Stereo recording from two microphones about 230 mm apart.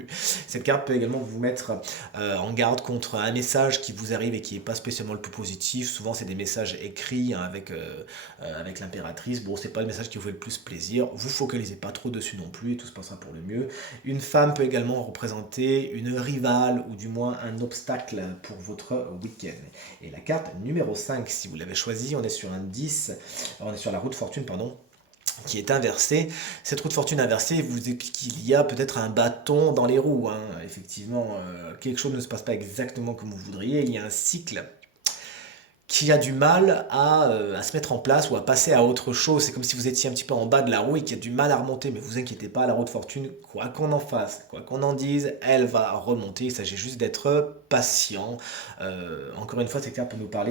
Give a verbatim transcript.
Cette carte peut également vous mettre euh, en garde contre un message qui vous arrive et qui n'est pas spécialement le plus positif. Souvent c'est des messages écrits hein, avec, euh, euh, avec l'impératrice. Bon, c'est pas le message qui vous fait le plus plaisir. Vous focalisez pas trop dessus non plus et tout se passera pour le mieux. Une femme peut également représenter une rivale ou du moins un obstacle pour votre week-end. Et la carte numéro cinq, si vous l'avez choisie, on est sur un dix, on est sur la roue de fortune, pardon, qui est inversée. Cette roue de fortune inversée vous explique qu'il y a peut-être un bâton dans les roues. Hein. Effectivement, euh, quelque chose ne se passe pas exactement comme vous voudriez. Il y a un cycle qui a du mal à, euh, à se mettre en place ou à passer à autre chose. C'est comme si vous étiez un petit peu en bas de la roue et qu'il y a du mal à remonter. Mais vous inquiétez pas, la roue de fortune, quoi qu'on en fasse, quoi qu'on en dise, elle va remonter. Il s'agit juste d'être patient. Euh, encore une fois, cette carte peut nous parler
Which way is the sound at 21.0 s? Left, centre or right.
Right.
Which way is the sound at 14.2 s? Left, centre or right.
Right.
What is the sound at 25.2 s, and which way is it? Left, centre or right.
Speech, right.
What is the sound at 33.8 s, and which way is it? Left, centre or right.
Speech, right.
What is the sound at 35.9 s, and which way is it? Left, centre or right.
Speech, right.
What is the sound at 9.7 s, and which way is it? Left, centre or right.
Speech, right.